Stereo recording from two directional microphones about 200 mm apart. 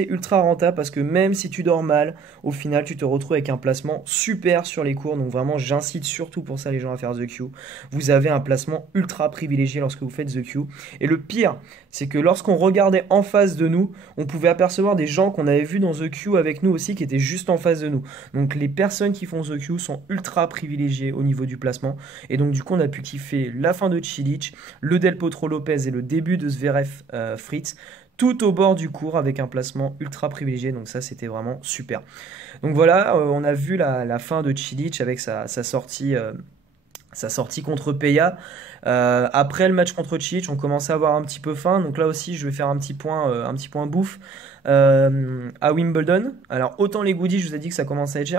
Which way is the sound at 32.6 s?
5° right (ahead or behind).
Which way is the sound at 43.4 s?
20° right (ahead or behind).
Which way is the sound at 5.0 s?
20° right (ahead or behind).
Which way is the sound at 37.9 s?
5° right (ahead or behind).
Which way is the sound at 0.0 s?
5° right (ahead or behind).